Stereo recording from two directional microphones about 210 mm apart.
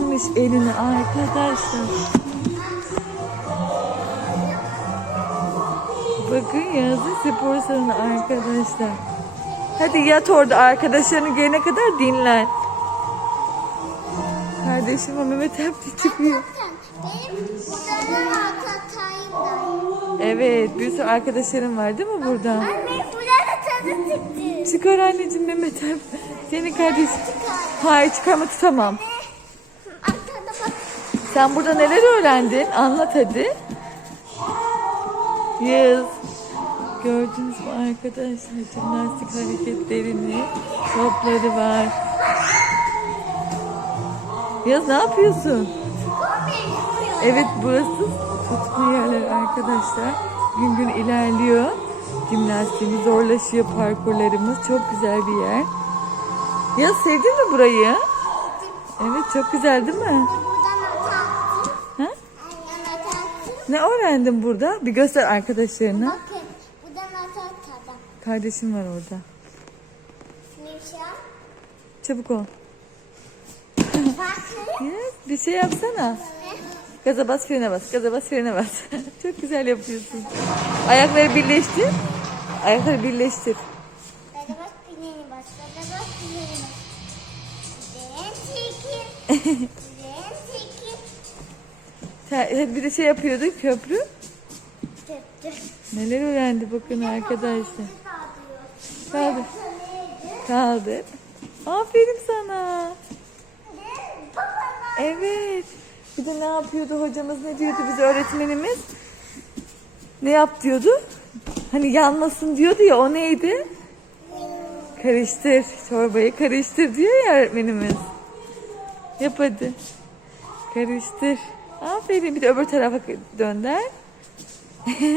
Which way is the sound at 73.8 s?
5° left (ahead or behind).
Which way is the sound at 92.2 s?
10° left (ahead or behind).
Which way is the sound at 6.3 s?
5° left (ahead or behind).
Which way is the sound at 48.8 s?
10° left (ahead or behind).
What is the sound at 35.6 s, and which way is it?
A woman's voice, 5° left (ahead or behind).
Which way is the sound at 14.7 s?
15° left (ahead or behind).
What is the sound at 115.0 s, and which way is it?
Speech, 10° left (ahead or behind).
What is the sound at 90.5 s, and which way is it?
Music, 5° left (ahead or behind).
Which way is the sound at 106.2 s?
20° left (ahead or behind).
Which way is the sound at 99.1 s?
5° left (ahead or behind).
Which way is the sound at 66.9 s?
20° left (ahead or behind).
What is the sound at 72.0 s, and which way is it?
Speech, 10° left (ahead or behind).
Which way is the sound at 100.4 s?
10° left (ahead or behind).